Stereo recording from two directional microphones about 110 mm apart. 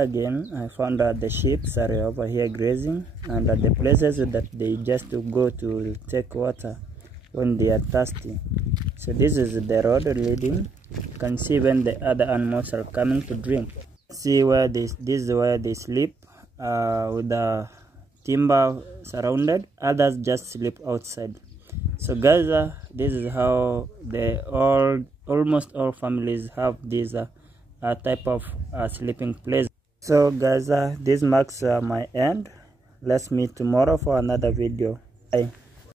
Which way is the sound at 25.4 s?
10° right (ahead or behind).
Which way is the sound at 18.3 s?
25° right (ahead or behind).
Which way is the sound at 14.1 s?
30° right (ahead or behind).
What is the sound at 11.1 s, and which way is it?
Speech, 20° right (ahead or behind).